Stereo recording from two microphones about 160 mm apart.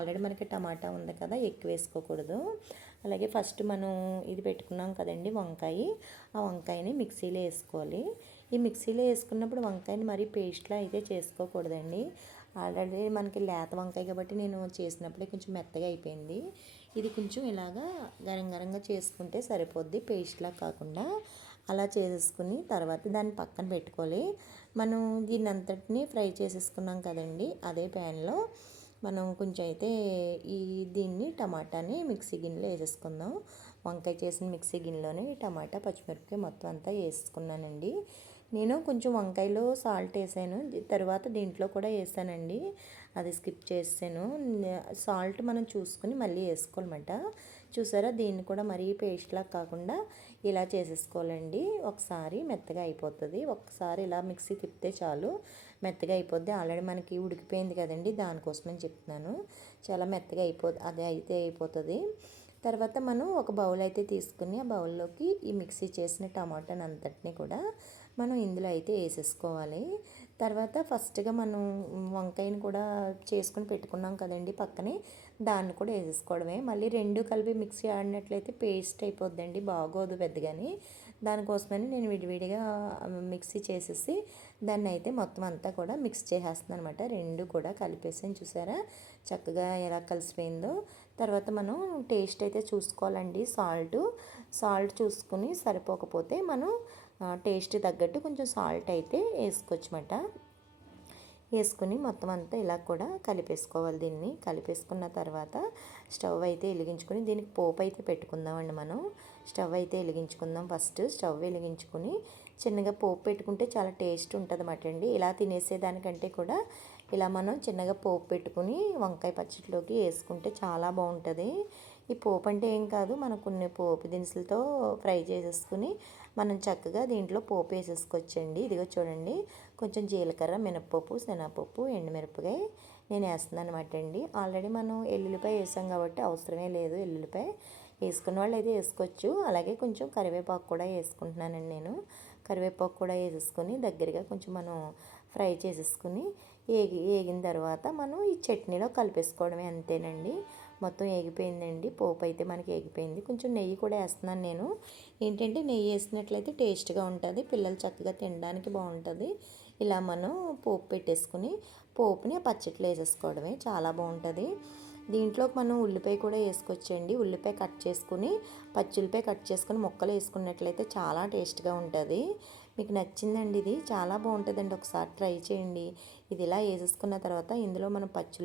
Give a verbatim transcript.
Already మనకి టమాటా ఉంది కదా, ఎక్కువ వేసుకోకూడదు. అలాగే ఫస్ట్ మనం ఇది పెట్టుకున్నాం కదండి వంకాయ, ఆ వంకాయని మిక్సీలో వేసుకోవాలి. ఈ మిక్సీలో వేసుకున్నప్పుడు వంకాయని మరీ పేస్ట్లా అయితే చేసుకోకూడదండి. ఆల్రెడీ మనకి లేత వంకాయ కాబట్టి నేను చేసినప్పుడే కొంచెం మెత్తగా అయిపోయింది. ఇది కొంచెం ఇలాగా గరం గరంగా చేసుకుంటే సరిపోద్ది, పేస్ట్లా కాకుండా. అలా చేసుకుని తర్వాత దాన్ని పక్కన పెట్టుకోవాలి. మనం దీన్ని అంతటిని ఫ్రై చేసేసుకున్నాం కదండి, అదే ప్యాన్లో మనం కొంచెం అయితే ఈ దీన్ని టమాటాని మిక్సీ గిన్నెలో వేసేసుకుందాం. వంకాయ చేసిన మిక్సీ గిన్నెలోనే టమాటా పచ్చిమిరపకాయ మొత్తం అంతా వేసుకున్నానండి. నేను కొంచెం వంకాయలో సాల్ట్ వేసాను, తర్వాత దీంట్లో కూడా వేసానండి, అది స్కిప్ చేసాను. సాల్ట్ మనం చూసుకుని మళ్ళీ వేసుకోవాలన్నమాట. చూసారా, దీన్ని కూడా మరీ పేస్ట్లా కాకుండా ఇలా చేసేసుకోవాలండి. ఒకసారి మెత్తగా అయిపోతుంది, ఒకసారి ఇలా మిక్సీ తిప్పితే చాలు మెత్తగా అయిపోద్ది. ఆల్రెడీ మనకి ఉడికిపోయింది కదండి, దానికోసమని చెప్తున్నాను. చాలా మెత్తగా అయిపో అది అయితే అయిపోతుంది. తర్వాత మనం ఒక బౌల్ అయితే తీసుకుని ఆ బౌల్లోకి ఈ మిక్సీ చేసిన టమాటాని అంతటిని కూడా మనం ఇందులో అయితే వేసేసుకోవాలి. తర్వాత ఫస్ట్గా మనం వంకాయని కూడా చేసుకుని పెట్టుకున్నాం కదండి పక్కనే, దాన్ని కూడా వేసేసుకోవడమే. మళ్ళీ రెండు కలిపి మిక్సీ ఆడినట్లయితే పేస్ట్ అయిపోద్దండి, బాగోదు పెద్దగాని. దానికోసమని నేను విడివిడిగా మిక్సీ చేసేసి దాన్ని అయితే మొత్తం అంతా కూడా మిక్స్ చేసేస్తున్నాను అనమాట. రెండు కూడా కలిపేసాను, చూసారా చక్కగా ఎలా కలిసిపోయిందో. తర్వాత మనం టేస్ట్ అయితే చూసుకోవాలండి, సాల్ట్ సాల్ట్ చూసుకుని సరిపోకపోతే మనం టేస్ట్ తగ్గట్టు కొంచెం సాల్ట్ అయితే వేసుకోవచ్చమాట. వేసుకుని మొత్తం అంతా ఇలా కూడా కలిపేసుకోవాలి. దీన్ని కలిపేసుకున్న తర్వాత స్టవ్ అయితే వెలిగించుకుని దీనికి పోపు అయితే పెట్టుకుందామండి. మనం స్టవ్ అయితే వెలిగించుకుందాం. ఫస్ట్ స్టవ్ వెలిగించుకుని చిన్నగా పోపు పెట్టుకుంటే చాలా టేస్ట్ ఉంటుంది అన్నమాట అండి. ఇలా తినేసేదానికంటే కూడా ఇలా మనం చిన్నగా పోపు పెట్టుకుని వంకాయ పచ్చడిలోకి వేసుకుంటే చాలా బాగుంటుంది. ఈ పోపు అంటే ఏం కాదు, మనం కొన్ని పోపు దినుసులతో ఫ్రై చేసేసుకుని మనం చక్కగా దీంట్లో పోపు వేసేసుకోవచ్చండి. ఇదిగో చూడండి, కొంచెం జీలకర్ర, మినపప్పు, శనగపప్పు, ఎండుమిరపకాయ నేను వేస్తున్నాను అనమాట అండి. ఆల్రెడీ మనం ఎల్లుల్లిపాయ వేసాం కాబట్టి అవసరమే లేదు, ఎల్లుల్లిపాయ వేసుకున్న వాళ్ళు అయితే వేసుకోవచ్చు. అలాగే కొంచెం కరివేపాకు కూడా వేసుకుంటున్నానండి నేను. కరివేపాకు కూడా వేసేసుకొని దగ్గరగా కొంచెం మనం ఫ్రై చేసేసుకుని ఏగి వేగిన తర్వాత మనం ఈ చట్నీలో కలిపేసుకోవడమే, అంతేనండి. మొత్తం వేగిపోయిందండి, పోపు అయితే మనకి వేగిపోయింది. కొంచెం నెయ్యి కూడా వేస్తున్నాను నేను. ఏంటంటే నెయ్యి వేసినట్లయితే టేస్ట్గా ఉంటుంది, పిల్లలు చక్కగా తినడానికి బాగుంటుంది. ఇలా మనం పోపు పెట్టేసుకుని పోపుని ఆ పచ్చట్లో వేసేసుకోవడమే, చాలా బాగుంటుంది. దీంట్లోకి మనం ఉల్లిపాయ కూడా వేసుకోవచ్చండి. ఉల్లిపాయ కట్ చేసుకుని పచ్చుల్లిపాయ కట్ చేసుకుని ముక్కలు వేసుకున్నట్లయితే చాలా టేస్ట్గా ఉంటుంది. మీకు నచ్చిందండి, ఇది చాలా బాగుంటుందండి, ఒకసారి ట్రై చేయండి. ఇది ఇలా వేసేసుకున్న తర్వాత ఇందులో మనం పచ్చి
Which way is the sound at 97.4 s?
10° right (ahead or behind).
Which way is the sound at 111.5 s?
15° right (ahead or behind).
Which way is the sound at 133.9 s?
15° right (ahead or behind).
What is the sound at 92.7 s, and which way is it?
A woman's voice, 55° right (ahead or behind).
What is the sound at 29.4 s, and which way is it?
A woman's voice, 30° right (ahead or behind).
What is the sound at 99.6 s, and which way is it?
A woman's voice, 45° right (ahead or behind).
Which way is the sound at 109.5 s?
15° right (ahead or behind).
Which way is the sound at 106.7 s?
20° right (ahead or behind).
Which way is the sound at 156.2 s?
30° right (ahead or behind).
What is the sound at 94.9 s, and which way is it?
A woman's voice, 50° right (ahead or behind).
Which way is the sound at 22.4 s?
20° right (ahead or behind).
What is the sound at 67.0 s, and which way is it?
A woman's voice, 20° right (ahead or behind).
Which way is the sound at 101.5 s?
15° right (ahead or behind).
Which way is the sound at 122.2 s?
15° right (ahead or behind).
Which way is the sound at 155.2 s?
30° right (ahead or behind).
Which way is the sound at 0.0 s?
20° right (ahead or behind).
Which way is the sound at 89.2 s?
20° right (ahead or behind).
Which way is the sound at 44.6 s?
10° right (ahead or behind).